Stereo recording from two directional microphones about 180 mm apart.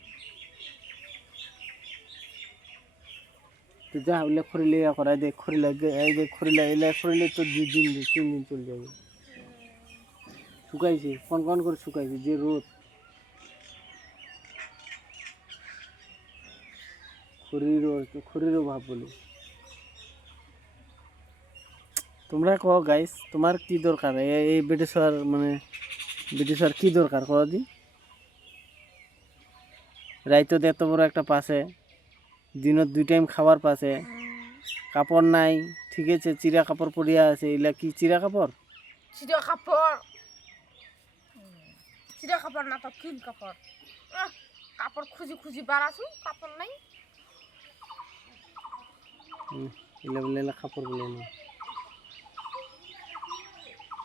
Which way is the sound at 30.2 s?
10° right (ahead or behind).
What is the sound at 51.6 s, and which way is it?
Bird, 15° left (ahead or behind).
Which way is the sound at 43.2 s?
Centre (ahead or behind).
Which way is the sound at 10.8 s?
15° right (ahead or behind).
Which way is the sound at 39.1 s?
20° left (ahead or behind).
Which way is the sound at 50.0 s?
10° right (ahead or behind).